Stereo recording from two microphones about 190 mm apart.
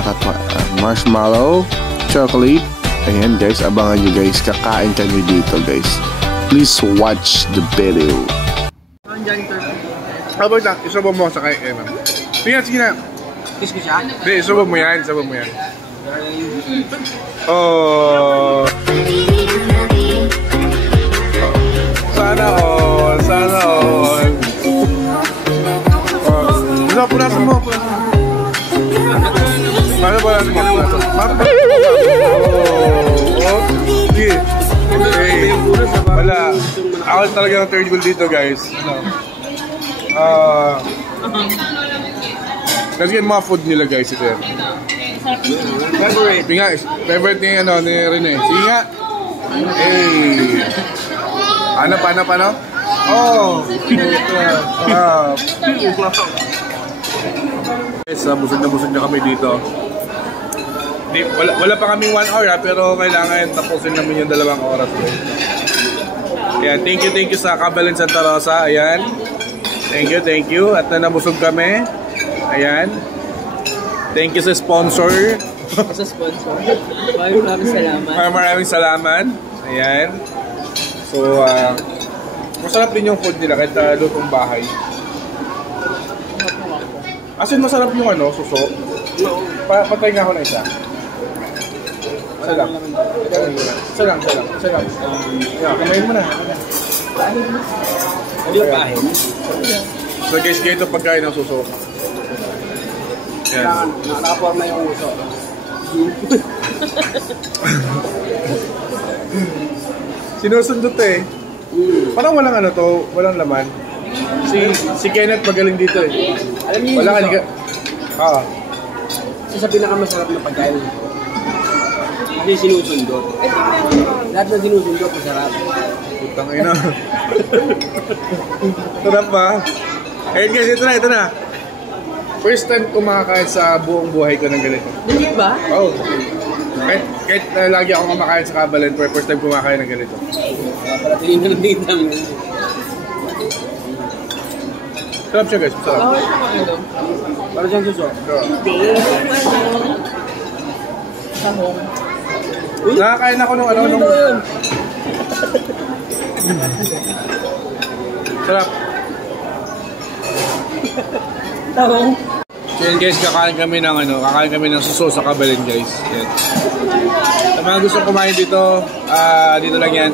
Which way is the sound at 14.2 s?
Centre (ahead or behind).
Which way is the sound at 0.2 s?
Centre (ahead or behind).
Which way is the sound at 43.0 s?
15° right (ahead or behind).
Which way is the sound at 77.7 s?
30° left (ahead or behind).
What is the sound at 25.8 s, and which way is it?
Music, centre (ahead or behind).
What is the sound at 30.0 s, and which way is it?
Music, centre (ahead or behind).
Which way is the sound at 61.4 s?
20° left (ahead or behind).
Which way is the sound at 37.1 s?
10° left (ahead or behind).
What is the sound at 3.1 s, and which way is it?
Speech, centre (ahead or behind).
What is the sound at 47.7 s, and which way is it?
Speech, 35° left (ahead or behind).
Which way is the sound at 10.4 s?
10° left (ahead or behind).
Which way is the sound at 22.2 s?
5° left (ahead or behind).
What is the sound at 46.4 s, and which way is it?
A man's voice, 15° right (ahead or behind).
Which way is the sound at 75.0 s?
15° left (ahead or behind).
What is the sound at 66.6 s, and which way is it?
Speech, 25° left (ahead or behind).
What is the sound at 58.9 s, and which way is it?
Speech, 20° left (ahead or behind).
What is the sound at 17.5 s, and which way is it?
Music, centre (ahead or behind).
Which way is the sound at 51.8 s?
15° right (ahead or behind).